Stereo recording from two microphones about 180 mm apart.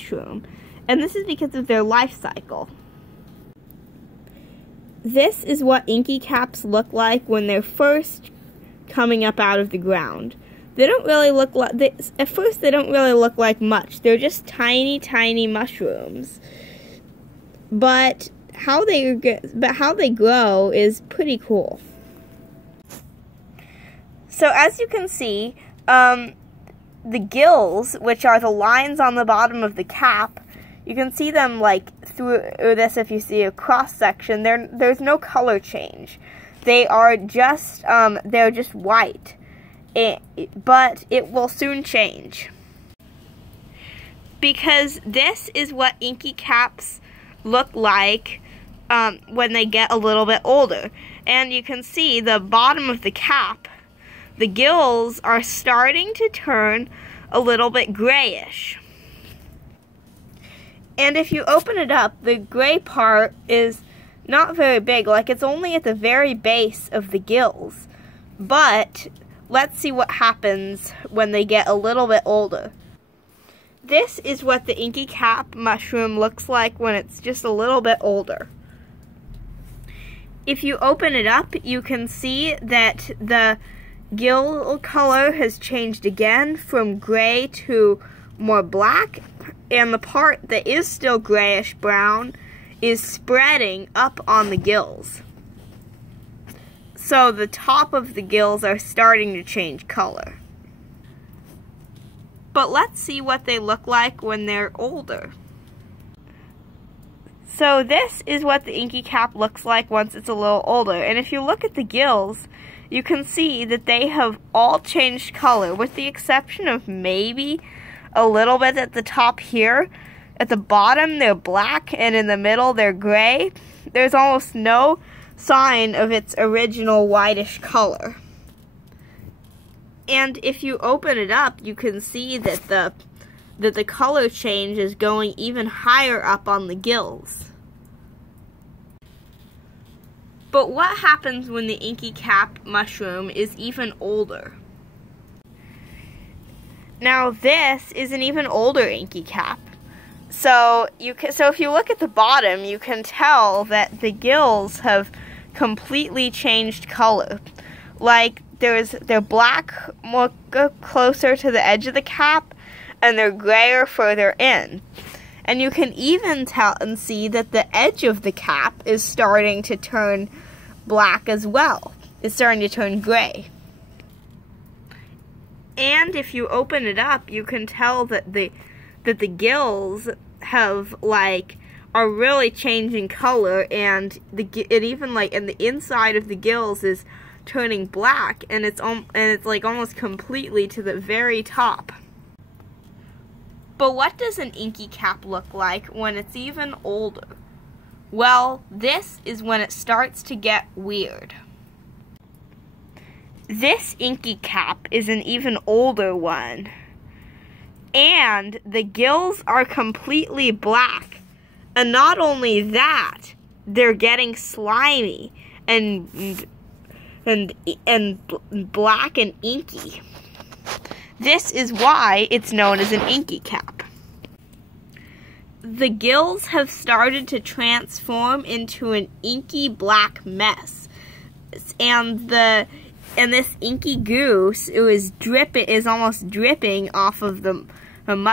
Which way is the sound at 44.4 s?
Centre (ahead or behind).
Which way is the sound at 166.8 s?
10° right (ahead or behind).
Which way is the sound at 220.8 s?
5° right (ahead or behind).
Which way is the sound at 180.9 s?
5° left (ahead or behind).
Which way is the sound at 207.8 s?
10° right (ahead or behind).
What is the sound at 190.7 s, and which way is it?
A woman's voice, centre (ahead or behind).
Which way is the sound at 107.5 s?
10° right (ahead or behind).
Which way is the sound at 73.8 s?
10° right (ahead or behind).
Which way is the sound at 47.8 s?
Centre (ahead or behind).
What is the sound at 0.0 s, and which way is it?
Speech, centre (ahead or behind).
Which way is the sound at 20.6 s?
50° left (ahead or behind).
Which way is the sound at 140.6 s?
Centre (ahead or behind).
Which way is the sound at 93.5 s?
10° left (ahead or behind).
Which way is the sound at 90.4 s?
10° left (ahead or behind).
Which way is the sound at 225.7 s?
10° right (ahead or behind).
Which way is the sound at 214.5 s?
Centre (ahead or behind).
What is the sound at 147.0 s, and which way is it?
Speech, 10° right (ahead or behind).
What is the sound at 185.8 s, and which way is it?
A woman's voice, centre (ahead or behind).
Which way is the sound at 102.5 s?
5° right (ahead or behind).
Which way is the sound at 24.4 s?
Centre (ahead or behind).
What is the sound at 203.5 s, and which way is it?
A woman's voice, 5° right (ahead or behind).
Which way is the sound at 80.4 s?
5° left (ahead or behind).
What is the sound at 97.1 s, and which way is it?
Speech, 5° left (ahead or behind).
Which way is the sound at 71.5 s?
5° right (ahead or behind).